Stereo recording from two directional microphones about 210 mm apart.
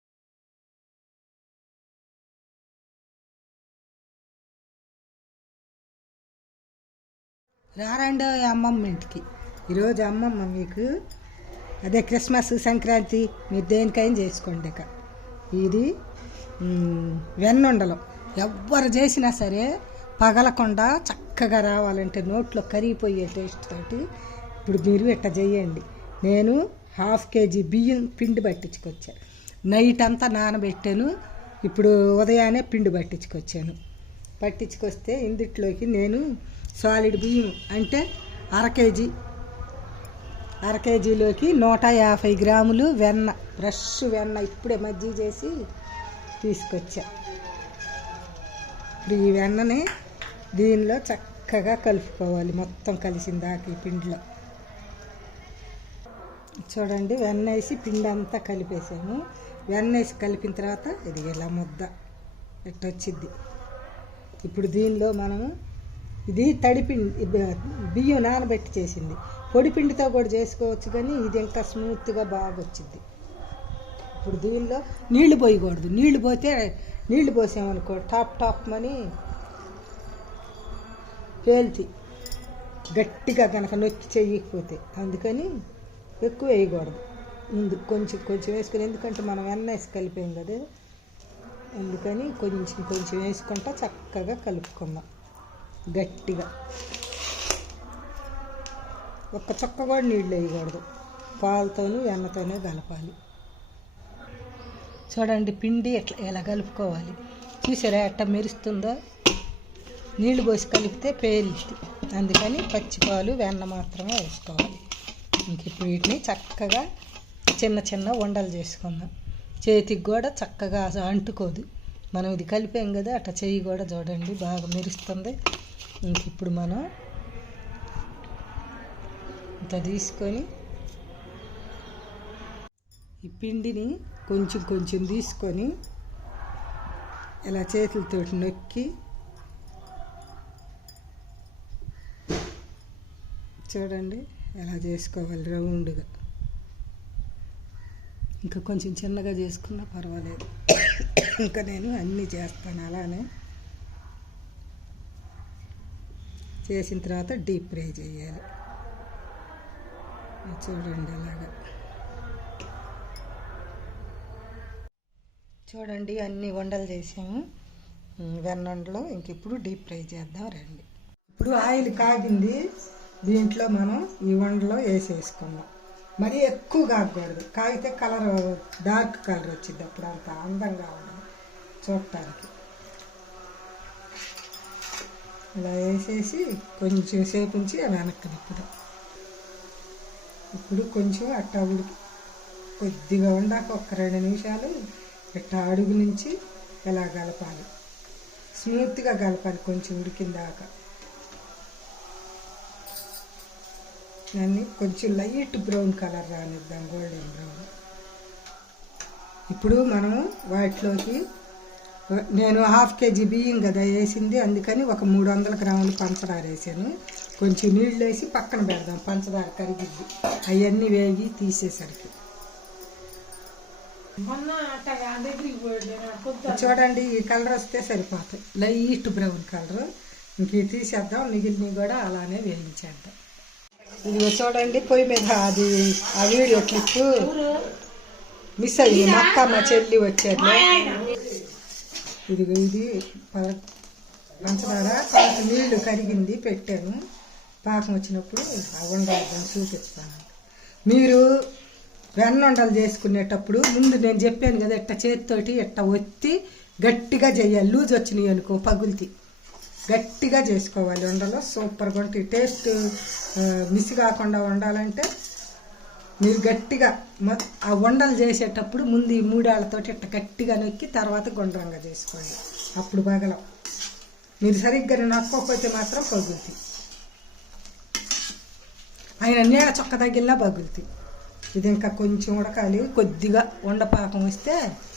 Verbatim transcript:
రారండి అమ్మమ్మ ఇంటికి. ఈరోజు అమ్మమ్మ మీకు అదే క్రిస్మస్ సంక్రాంతి మీరు దేనికైనా చేసుకోండి. ఇక ఇది వెన్నుండలు ఎవ్వరు చేసినా సరే పగలకుండా చక్కగా రావాలంటే నోట్లో కరిగిపోయే టేస్ట్ తోటి ఇప్పుడు మీరు ఇట్లా చేయండి. నేను హాఫ్ కేజీ బియ్యం పిండి పట్టించుకొచ్చాను. నైట్ అంతా నానబెట్టాను. ఇప్పుడు ఉదయాన్నే పిండి పట్టించుకొచ్చాను. పట్టించుకొస్తే ఇందుట్లోకి నేను సాలిడ్ బియ్యం అంటే అర కేజీ అర కేజీలోకి నూట యాభై గ్రాములు వెన్న, ఫ్రెష్ వెన్న ఇప్పుడే మజ్జిగ చేసి తీసుకొచ్చా. ఇప్పుడు ఈ వెన్నని దీనిలో చక్కగా కలుపుకోవాలి, మొత్తం కలిసిందాక ఈ పిండిలో. చూడండి, వెన్న వేసి పిండి అంతా కలిపేసాము. వెన్న వేసి కలిపిన తర్వాత ఇది ఇలా ముద్ద ఎట్ట వచ్చింది. ఇప్పుడు దీనిలో మనము ఇది తడిపిండి బియ్యం నానబెట్టి చేసింది, పొడి పిండితో కూడా చేసుకోవచ్చు, కానీ ఇది ఇంకా స్మూత్గా బాగా వచ్చింది. ఇప్పుడు దీనిలో నీళ్లు పోయకూడదు. నీళ్లు పోతే నీళ్లు పోసామనుకో టాప్ టాప్ అని పేల్చి గట్టిగా కనుక నొక్కి చేయకపోతే, అందుకని ఎక్కువ వేయకూడదు. ముందు కొంచెం కొంచెం వేసుకుని, ఎందుకంటే మనం వెన్న వేసి కలిపాం కదా, అందుకని కొంచెం కొంచెం వేసుకుంటా చక్కగా కలుపుకుందాం గట్టిగా. ఒక్క చుక్క కూడా నీళ్ళు వేయకూడదు, పాలతోనూ వెన్నతోనే కలపాలి. చూడండి, పిండి ఎట్లా ఎలా కలుపుకోవాలి చూసారా, ఎట్ట మెరుస్తుందో. నీళ్ళు పోసి కలిపితే పేలిద్ది, అందుకని పచ్చిపాలు వెన్న మాత్రమే వేసుకోవాలి. ఇంక ఇప్పుడు వీటిని చక్కగా చిన్న చిన్న ఉండలు చేసుకుందాం. చేతికి కూడా చక్కగా అంటుకోదు, మనం ఇది కలిపాం కదా, అట్లా చెయ్యి కూడా చూడండి బాగా మెరుస్తుంది. ఇంక ఇప్పుడు మనం ఇంత తీసుకొని ఈ పిండిని కొంచెం కొంచెం తీసుకొని ఇలా చేతులతో నొక్కి చూడండి ఎలా చేసుకోవాలి రౌండ్గా. ఇంకా కొంచెం చిన్నగా చేసుకున్నా పర్వాలేదు, ఇంకా నేను అన్నీ చేస్తాను అలానే. చేసిన తర్వాత డీప్ ఫ్రై చేయాలి. చూడండి అలాగా. చూడండి, అన్ని వంటలు చేసాము వెన్నుండలో. ఇంక ఇప్పుడు డీప్ ఫ్రై చేద్దాం రండి. ఇప్పుడు ఆయిల్ కాగింది, దీంట్లో మనం ఈ వండలో వేసేసుకుందాం. మరీ ఎక్కువ కాగకూడదు, కాగితే కలర్ డార్క్ కలర్ వచ్చింది, అప్పుడు అంత అందంగా ఉండదు చూడటానికి. ఇలా వేసేసి కొంచెం సేపు ఉంచి వెనక్కి తిప్పుదాం. ఇప్పుడు కొంచెం అట్టా ఉడికి కొద్దిగా ఉండాక ఒక రెండు నిమిషాలు ఇట్టా అడుగు నుంచి ఇలా కలపాలి, స్మూత్గా కలపాలి కొంచెం ఉడికిందాకా. దాన్ని కొంచెం light brown colour రానిద్దాం, golden brown. ఇప్పుడు మనం వాటిలోకి నేను హాఫ్ కేజీ బియ్యం కదా వేసింది, అందుకని ఒక మూడు వందల గ్రాములు పంచదార వేసాను. కొంచెం నీళ్ళు వేసి పక్కన పెడదాం, పంచదార కరిగిద్ది అవన్నీ వేగి తీసేసరికి. చూడండి, ఈ కలర్ వస్తే సరిపోతాయి, లైట్ బ్రౌన్ కలర్. ఇంక తీసేద్దాం, మిగిలినవి కూడా అలానే వేయించేద్దాం. ఇది చూడండి, పొయ్యి మీద అది ఆ వీడియో క్లిప్ మిస్ అయ్యి మక్క మా చెల్లి వచ్చారు. ఇది ఇది పంచదార కొంచెం నీళ్లు కరిగింది పెట్టాను, పాకం వచ్చినప్పుడు ఆ వండలు చూపిస్తాను. మీరు వెన్నుండలు చేసుకునేటప్పుడు ముందు నేను చెప్పాను కదా, ఇట్ట చేతితోటి ఇట్ట ఒత్తి గట్టిగా చేయాలి. లూజ్ వచ్చినాయి అనుకో పగులుతి, గట్టిగా చేసుకోవాలి వండలో. సూపర్గా ఉంటుంది, టేస్ట్ మిస్ కాకుండా ఉండాలంటే మీరు గట్టిగా ఆ వండలు చేసేటప్పుడు ముందు ఈ మూడేళ్లతోటి ఇట్ట గట్టిగా నొక్కి తర్వాత గుండ్రంగా చేసుకోండి, అప్పుడు పగలం. మీరు సరిగ్గా నొక్కపోతే మాత్రం పగులుతాయి, ఆయన నీళ్ళ చొక్క తగిలినా పగులుతాయి. ఇది ఇంకా కొంచెం ఉడకాలి, కొద్దిగా ఉండపాకం వస్తే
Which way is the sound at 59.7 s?
45° left (ahead or behind).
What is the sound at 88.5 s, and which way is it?
Speech, 30° left (ahead or behind).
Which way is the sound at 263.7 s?
50° left (ahead or behind).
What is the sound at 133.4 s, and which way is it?
Speech, 35° left (ahead or behind).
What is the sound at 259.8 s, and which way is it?
Speech, 60° left (ahead or behind).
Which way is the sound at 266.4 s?
55° left (ahead or behind).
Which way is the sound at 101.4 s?
30° left (ahead or behind).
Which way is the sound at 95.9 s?
35° left (ahead or behind).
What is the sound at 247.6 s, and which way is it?
Speech, 50° left (ahead or behind).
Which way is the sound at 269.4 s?
60° left (ahead or behind).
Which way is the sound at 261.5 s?
55° left (ahead or behind).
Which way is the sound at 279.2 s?
55° left (ahead or behind).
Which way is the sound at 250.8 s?
50° left (ahead or behind).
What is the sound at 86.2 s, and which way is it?
Speech, 30° left (ahead or behind).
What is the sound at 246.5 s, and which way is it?
Speech, 50° left (ahead or behind).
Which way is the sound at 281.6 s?
50° left (ahead or behind).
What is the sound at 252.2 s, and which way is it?
Speech, 50° left (ahead or behind).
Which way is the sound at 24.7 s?
40° left (ahead or behind).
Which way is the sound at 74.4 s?
20° left (ahead or behind).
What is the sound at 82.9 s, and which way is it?
Speech, 35° left (ahead or behind).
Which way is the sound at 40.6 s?
35° left (ahead or behind).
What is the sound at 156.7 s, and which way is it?
Speech, 45° left (ahead or behind).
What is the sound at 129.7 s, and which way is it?
Speech, centre (ahead or behind).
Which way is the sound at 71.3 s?
30° left (ahead or behind).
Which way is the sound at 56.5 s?
40° left (ahead or behind).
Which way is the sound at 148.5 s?
35° left (ahead or behind).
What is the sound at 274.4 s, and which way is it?
Speech, 55° left (ahead or behind).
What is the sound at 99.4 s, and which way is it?
A woman's voice, 30° left (ahead or behind).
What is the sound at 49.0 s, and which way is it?
A woman's voice, 45° left (ahead or behind).